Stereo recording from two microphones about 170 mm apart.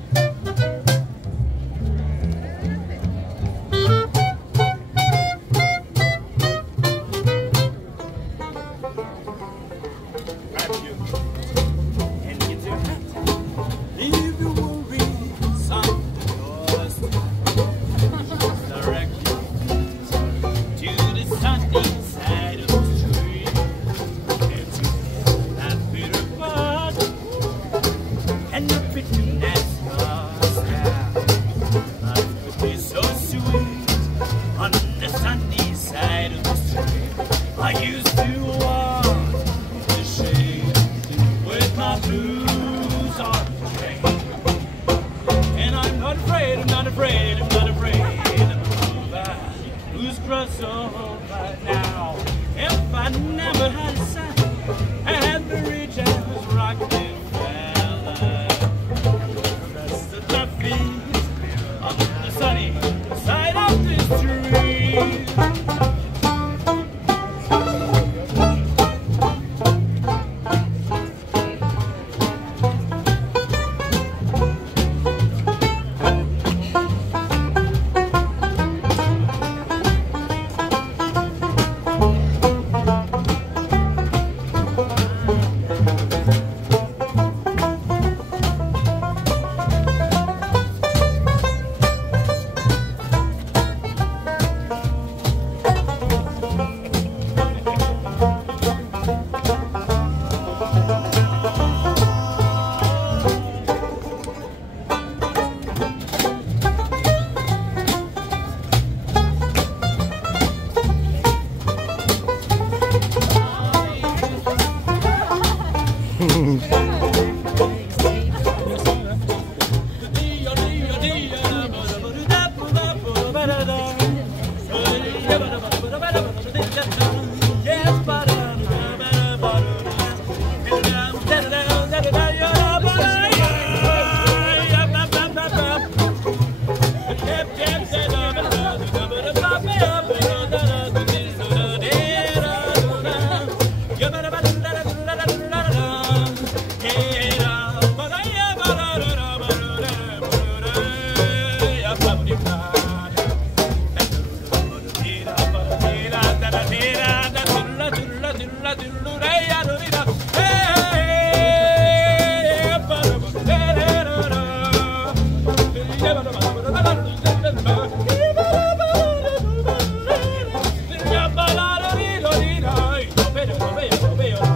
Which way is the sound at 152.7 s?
20° right (ahead or behind).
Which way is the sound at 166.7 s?
Centre (ahead or behind).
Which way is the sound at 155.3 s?
15° right (ahead or behind).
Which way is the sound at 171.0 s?
Centre (ahead or behind).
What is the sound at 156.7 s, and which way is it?
Music, 5° left (ahead or behind).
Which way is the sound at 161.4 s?
Centre (ahead or behind).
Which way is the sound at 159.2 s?
Centre (ahead or behind).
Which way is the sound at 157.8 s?
5° left (ahead or behind).